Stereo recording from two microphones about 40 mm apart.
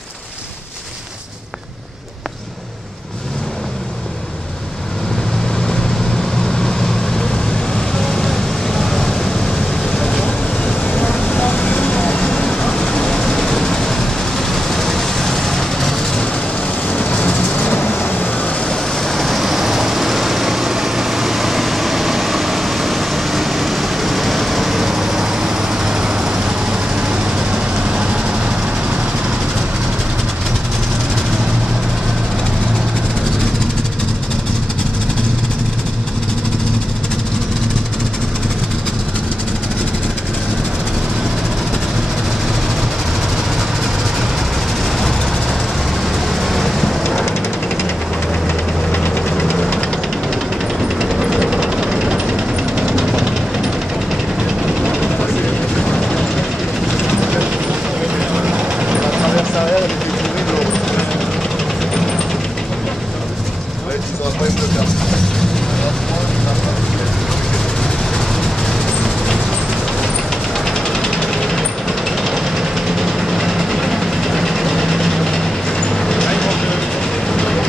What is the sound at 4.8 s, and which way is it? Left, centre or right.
Vehicle, centre.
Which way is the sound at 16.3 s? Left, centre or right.
Left.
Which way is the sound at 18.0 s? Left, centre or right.
Left.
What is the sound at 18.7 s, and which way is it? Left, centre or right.
Vehicle, centre.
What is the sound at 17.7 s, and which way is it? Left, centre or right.
Train, left.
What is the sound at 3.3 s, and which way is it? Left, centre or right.
Vehicle, centre.